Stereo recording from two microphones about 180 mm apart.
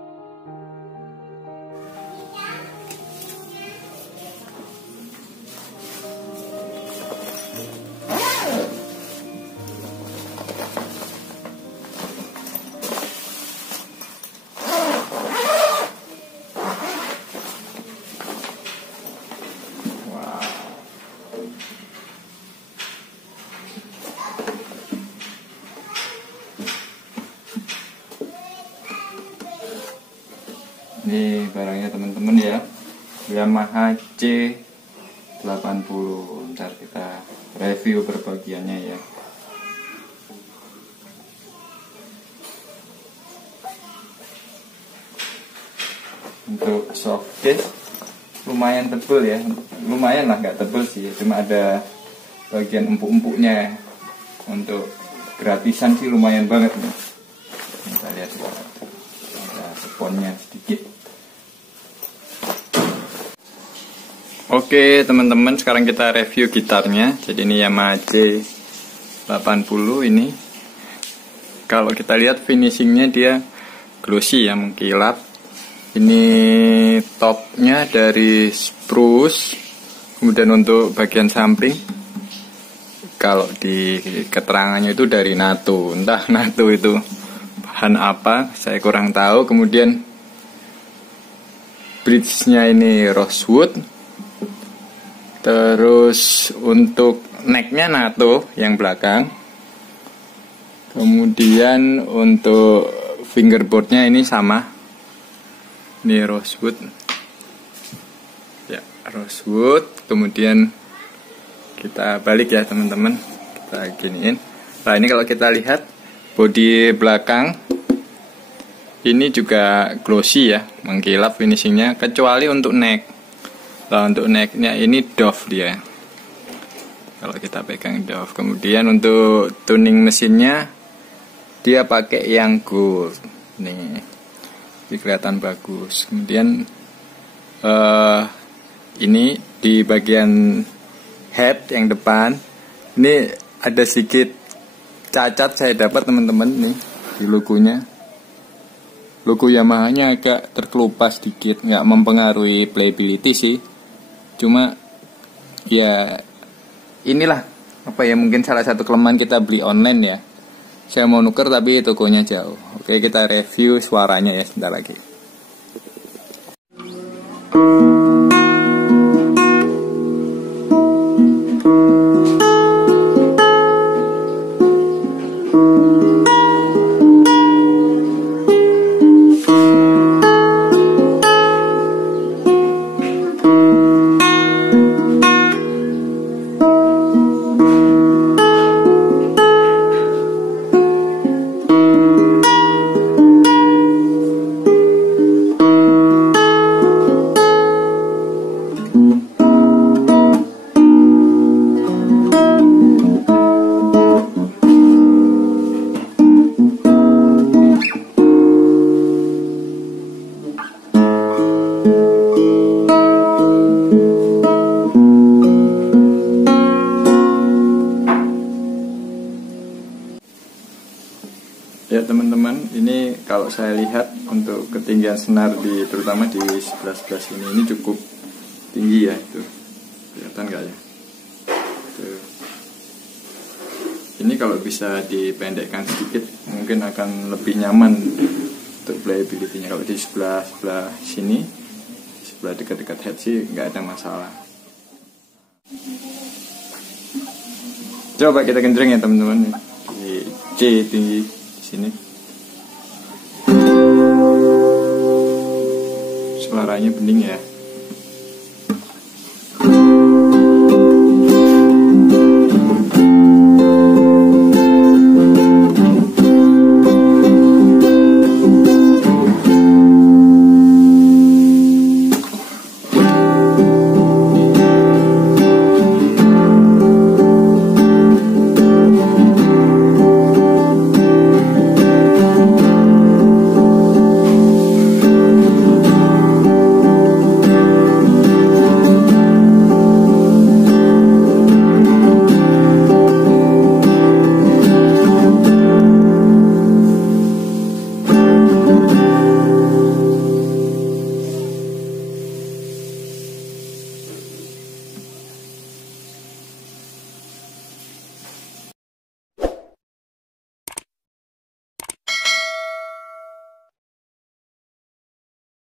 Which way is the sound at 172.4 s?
10° right (ahead or behind).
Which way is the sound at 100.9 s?
30° left (ahead or behind).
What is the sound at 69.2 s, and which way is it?
Speech, 5° left (ahead or behind).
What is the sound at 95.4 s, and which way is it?
Speech, 25° left (ahead or behind).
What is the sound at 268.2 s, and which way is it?
Music, 20° right (ahead or behind).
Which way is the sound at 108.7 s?
5° right (ahead or behind).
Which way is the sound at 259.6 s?
15° right (ahead or behind).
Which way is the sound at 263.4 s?
30° right (ahead or behind).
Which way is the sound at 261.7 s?
35° right (ahead or behind).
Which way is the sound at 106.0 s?
10° left (ahead or behind).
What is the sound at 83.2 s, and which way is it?
Speech, 20° left (ahead or behind).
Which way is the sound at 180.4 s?
20° right (ahead or behind).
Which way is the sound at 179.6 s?
40° right (ahead or behind).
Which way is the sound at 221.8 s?
Centre (ahead or behind).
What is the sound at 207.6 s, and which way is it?
Guitar, 25° right (ahead or behind).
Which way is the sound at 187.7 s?
35° right (ahead or behind).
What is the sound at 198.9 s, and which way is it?
Guitar, 20° right (ahead or behind).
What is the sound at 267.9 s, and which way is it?
Music, 30° right (ahead or behind).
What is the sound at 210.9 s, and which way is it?
Music, 20° right (ahead or behind).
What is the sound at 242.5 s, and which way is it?
Speech, centre (ahead or behind).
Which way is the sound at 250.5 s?
10° left (ahead or behind).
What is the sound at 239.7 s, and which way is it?
Speech, centre (ahead or behind).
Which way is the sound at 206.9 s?
20° right (ahead or behind).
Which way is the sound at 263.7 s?
20° right (ahead or behind).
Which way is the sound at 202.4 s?
20° right (ahead or behind).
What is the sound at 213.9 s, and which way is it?
Guitar, 15° right (ahead or behind).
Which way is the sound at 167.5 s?
25° right (ahead or behind).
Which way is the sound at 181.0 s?
25° right (ahead or behind).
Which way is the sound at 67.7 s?
10° left (ahead or behind).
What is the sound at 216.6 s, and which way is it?
Music, 30° right (ahead or behind).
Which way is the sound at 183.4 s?
25° right (ahead or behind).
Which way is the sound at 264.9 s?
20° right (ahead or behind).